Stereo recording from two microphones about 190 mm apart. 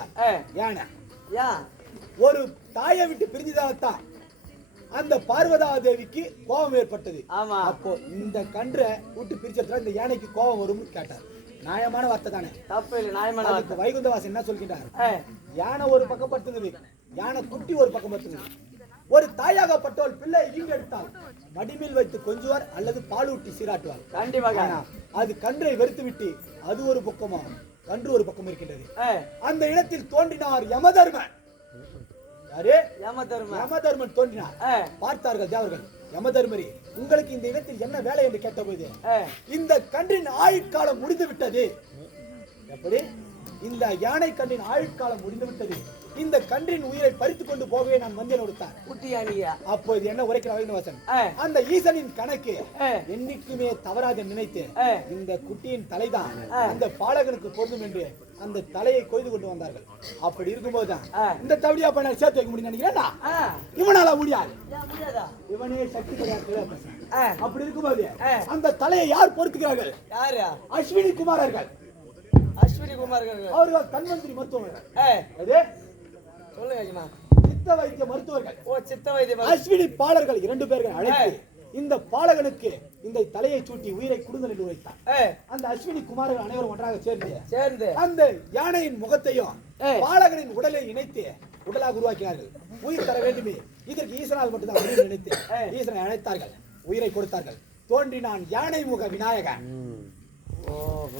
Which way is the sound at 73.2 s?
35° left (ahead or behind).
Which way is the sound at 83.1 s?
35° left (ahead or behind).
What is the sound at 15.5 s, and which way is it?
A man's voice, 40° left (ahead or behind).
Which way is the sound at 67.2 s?
40° left (ahead or behind).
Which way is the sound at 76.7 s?
35° left (ahead or behind).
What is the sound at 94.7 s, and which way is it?
Speech, 45° right (ahead or behind).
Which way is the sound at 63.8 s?
40° left (ahead or behind).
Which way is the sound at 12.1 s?
35° left (ahead or behind).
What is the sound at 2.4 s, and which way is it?
A man's voice, 15° left (ahead or behind).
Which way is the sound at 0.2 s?
20° left (ahead or behind).